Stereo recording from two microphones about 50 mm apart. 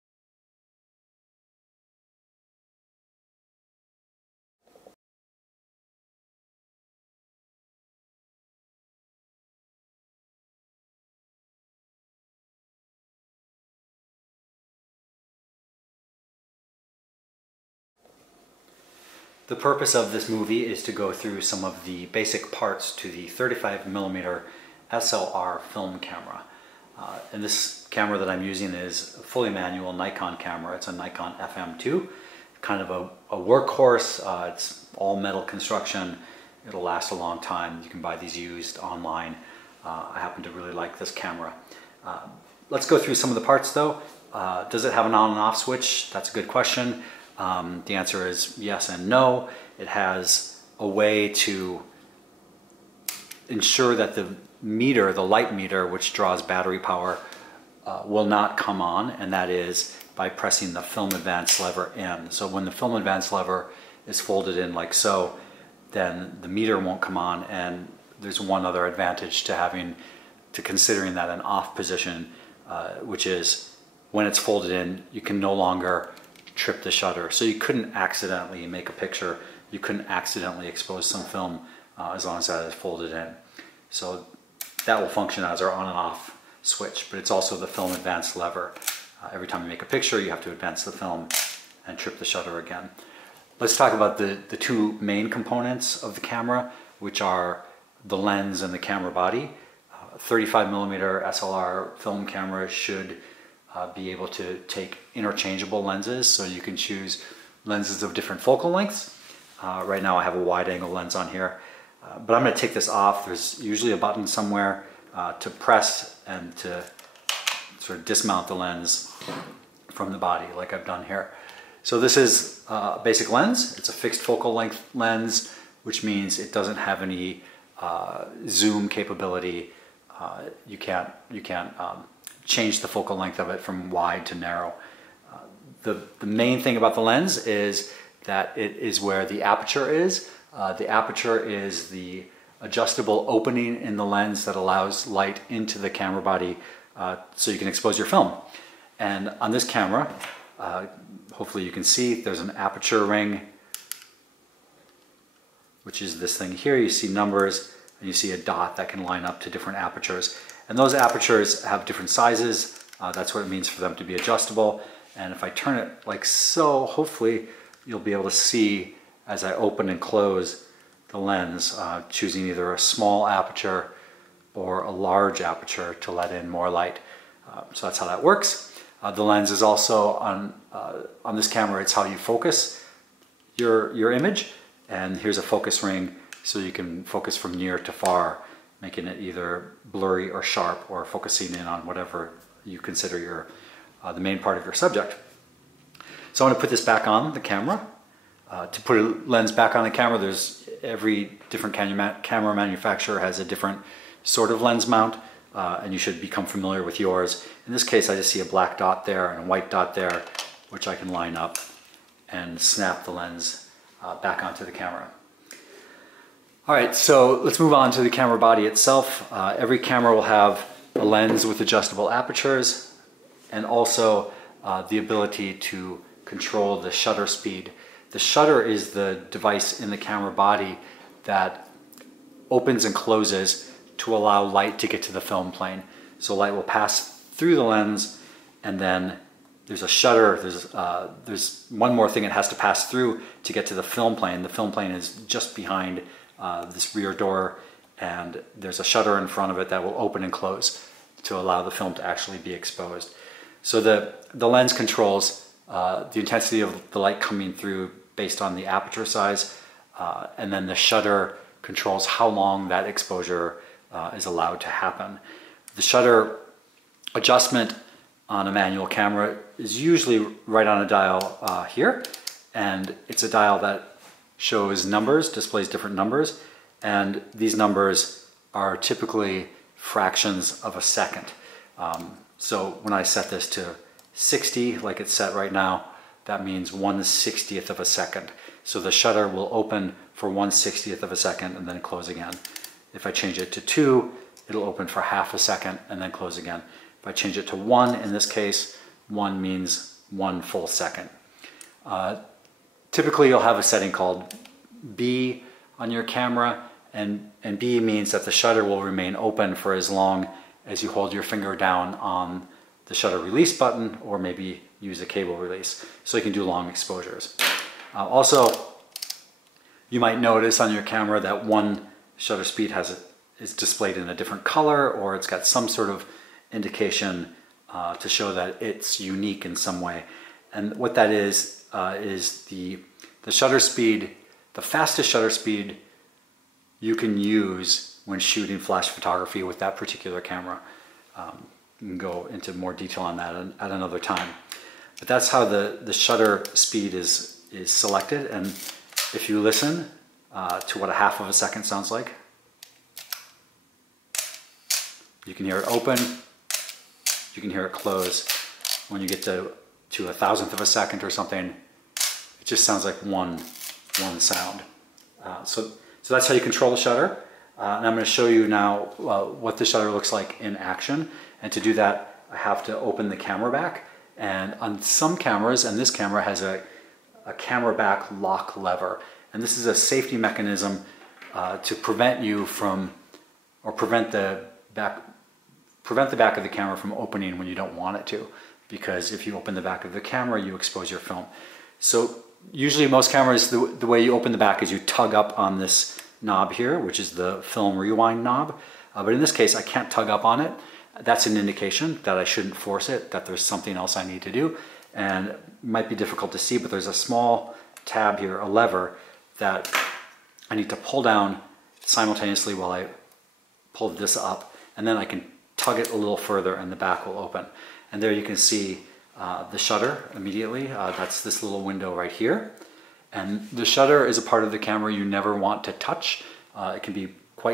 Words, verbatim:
The purpose of this movie is to go through some of the basic parts to the thirty-five millimeter S L R film camera. Uh, and this camera that I'm using is a fully manual Nikon camera. It's a Nikon F M two, kind of a, a workhorse. Uh, it's all metal construction. It'll last a long time. You can buy these used online. Uh, I happen to really like this camera. Uh, let's go through some of the parts though. Uh, does it have an on and off switch? That's a good question. Um, the answer is yes and no. It has a way to ensure that the meter, the light meter, which draws battery power, uh, will not come on, and that is by pressing the film advance lever in. So when the film advance lever is folded in like so, then the meter won't come on. And there's one other advantage to having, to considering that an off position, uh, which is when it's folded in, you can no longer trip the shutter. So you couldn't accidentally make a picture, you couldn't accidentally expose some film uh, as long as that is folded in. So that will function as our on and off switch, but it's also the film advance lever. Uh, every time you make a picture, you have to advance the film and trip the shutter again. Let's talk about the, the two main components of the camera, which are the lens and the camera body. Uh, thirty-five millimeter S L R film camera should Uh, be able to take interchangeable lenses, so you can choose lenses of different focal lengths. Uh, right now I have a wide angle lens on here, uh, but I'm going to take this off. There's usually a button somewhere uh, to press and to sort of dismount the lens from the body like I've done here. So this is a basic lens. It's a fixed focal length lens, which means it doesn't have any uh, zoom capability. Uh, you can't, you can't um, change the focal length of it from wide to narrow. Uh, the, the main thing about the lens is that it is where the aperture is. Uh, the aperture is the adjustable opening in the lens that allows light into the camera body uh, so you can expose your film. And on this camera, uh, hopefully you can see there's an aperture ring, which is this thing here. You see numbers and you see a dot that can line up to different apertures. And those apertures have different sizes. Uh, that's what it means for them to be adjustable. And if I turn it like so, hopefully you'll be able to see as I open and close the lens, uh, choosing either a small aperture or a large aperture to let in more light. Uh, so that's how that works. Uh, the lens is also on, uh, on this camera, it's how you focus your, your image. And here's a focus ring so you can focus from near to far, making it either blurry or sharp, or focusing in on whatever you consider your, uh, the main part of your subject. So I'm going to put this back on the camera. Uh, to put a lens back on the camera, there's every different camera manufacturer has a different sort of lens mount, uh, and you should become familiar with yours. In this case, I just see a black dot there and a white dot there, which I can line up and snap the lens uh, back onto the camera. All right, so let's move on to the camera body itself. Uh, every camera will have a lens with adjustable apertures and also uh, the ability to control the shutter speed. The shutter is the device in the camera body that opens and closes to allow light to get to the film plane. So light will pass through the lens, and then there's a shutter, there's, uh, there's one more thing it has to pass through to get to the film plane. The film plane is just behind uh, this rear door, and there's a shutter in front of it that will open and close to allow the film to actually be exposed. So the, the lens controls uh, the intensity of the light coming through based on the aperture size, uh, and then the shutter controls how long that exposure uh, is allowed to happen. The shutter adjustment on a manual camera is usually right on a dial uh, here, and it's a dial that shows numbers, displays different numbers, and these numbers are typically fractions of a second. Um, so when I set this to sixty, like it's set right now, that means one sixtieth of a second. So the shutter will open for one sixtieth of a second and then close again. If I change it to two, it'll open for half a second and then close again. If I change it to one, in this case, one means one full second. Uh, typically you'll have a setting called B on your camera, and, and B means that the shutter will remain open for as long as you hold your finger down on the shutter release button, or maybe use a cable release, so you can do long exposures. Uh, also, you might notice on your camera that one shutter speed has a, is displayed in a different color, or it's got some sort of indication uh, to show that it's unique in some way. And what that is, uh, is the, the shutter speed, the fastest shutter speed you can use when shooting flash photography with that particular camera. Um, you can go into more detail on that at another time. But that's how the, the shutter speed is, is selected. And if you listen uh, to what a half of a second sounds like, you can hear it open, you can hear it close. When you get to, to a thousandth of a second or something, it just sounds like one, one sound. Uh, so, so that's how you control the shutter. Uh, and I'm going to show you now uh, what the shutter looks like in action. And to do that, I have to open the camera back. And on some cameras, and this camera has a, a camera back lock lever. And this is a safety mechanism uh, to prevent you from, or prevent the back, prevent the back of the camera from opening when you don't want it to. Because if you open the back of the camera, you expose your film. So usually most cameras, the, the way you open the back is you tug up on this knob here, which is the film rewind knob. Uh, but in this case, I can't tug up on it. That's an indication that I shouldn't force it, that there's something else I need to do. And it might be difficult to see, but there's a small tab here, a lever, that I need to pull down simultaneously while I pull this up. And then I can tug it a little further and the back will open. And there you can see uh, the shutter immediately. Uh, that's this little window right here. And the shutter is a part of the camera you never want to touch. Uh, it can be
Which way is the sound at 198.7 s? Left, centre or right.
Right.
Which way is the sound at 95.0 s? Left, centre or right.
Right.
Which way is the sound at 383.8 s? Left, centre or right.
Right.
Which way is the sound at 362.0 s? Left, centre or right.
Centre.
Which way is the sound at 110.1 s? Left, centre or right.
Right.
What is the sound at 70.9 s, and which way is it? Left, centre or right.
Speech, centre.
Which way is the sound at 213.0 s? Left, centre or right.
Centre.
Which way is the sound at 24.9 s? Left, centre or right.
Right.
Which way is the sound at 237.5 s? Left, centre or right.
Right.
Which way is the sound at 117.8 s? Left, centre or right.
Right.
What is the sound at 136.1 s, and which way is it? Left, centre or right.
Speech, right.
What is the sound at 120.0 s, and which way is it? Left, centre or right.
Speech, right.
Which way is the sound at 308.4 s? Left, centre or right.
Centre.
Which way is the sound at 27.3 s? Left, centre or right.
Right.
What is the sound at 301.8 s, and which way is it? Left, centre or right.
Speech, right.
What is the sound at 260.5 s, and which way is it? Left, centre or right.
Speech, right.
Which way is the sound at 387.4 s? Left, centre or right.
Centre.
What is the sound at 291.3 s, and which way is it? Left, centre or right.
Speech, centre.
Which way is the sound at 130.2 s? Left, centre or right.
Centre.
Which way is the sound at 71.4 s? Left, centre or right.
Right.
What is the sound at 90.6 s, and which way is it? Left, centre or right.
Speech, right.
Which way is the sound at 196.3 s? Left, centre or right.
Right.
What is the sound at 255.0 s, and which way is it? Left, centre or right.
Speech, centre.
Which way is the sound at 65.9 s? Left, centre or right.
Right.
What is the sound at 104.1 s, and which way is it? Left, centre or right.
Speech, centre.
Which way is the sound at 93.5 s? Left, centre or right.
Right.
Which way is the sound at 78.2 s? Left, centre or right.
Centre.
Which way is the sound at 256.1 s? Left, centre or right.
Right.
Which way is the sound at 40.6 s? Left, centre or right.
Right.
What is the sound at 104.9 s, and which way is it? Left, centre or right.
Speech, right.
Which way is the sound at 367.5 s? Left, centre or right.
Right.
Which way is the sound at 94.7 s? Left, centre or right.
Centre.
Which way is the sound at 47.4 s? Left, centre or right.
Right.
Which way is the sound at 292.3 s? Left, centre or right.
Centre.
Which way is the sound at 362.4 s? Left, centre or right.
Right.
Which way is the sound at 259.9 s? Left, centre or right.
Centre.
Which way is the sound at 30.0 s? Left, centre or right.
Right.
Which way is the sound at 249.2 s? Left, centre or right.
Right.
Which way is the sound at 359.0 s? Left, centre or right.
Centre.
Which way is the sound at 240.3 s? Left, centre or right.
Right.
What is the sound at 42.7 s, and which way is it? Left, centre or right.
Speech, right.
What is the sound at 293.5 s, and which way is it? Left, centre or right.
Speech, right.